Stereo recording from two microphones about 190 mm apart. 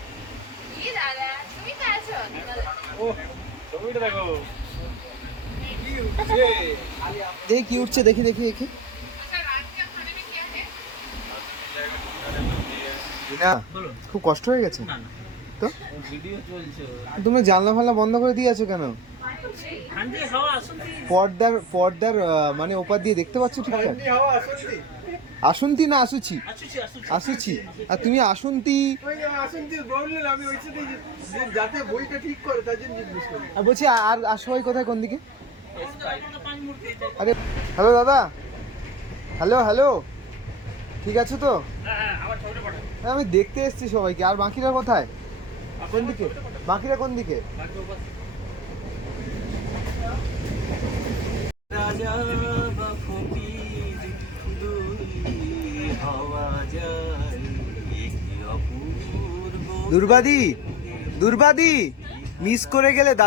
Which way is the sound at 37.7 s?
15° right (ahead or behind).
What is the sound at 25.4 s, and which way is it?
Speech, 25° right (ahead or behind).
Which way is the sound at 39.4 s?
20° right (ahead or behind).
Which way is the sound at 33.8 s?
20° right (ahead or behind).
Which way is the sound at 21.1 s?
25° right (ahead or behind).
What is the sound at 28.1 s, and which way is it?
Speech, 35° right (ahead or behind).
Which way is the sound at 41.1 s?
20° right (ahead or behind).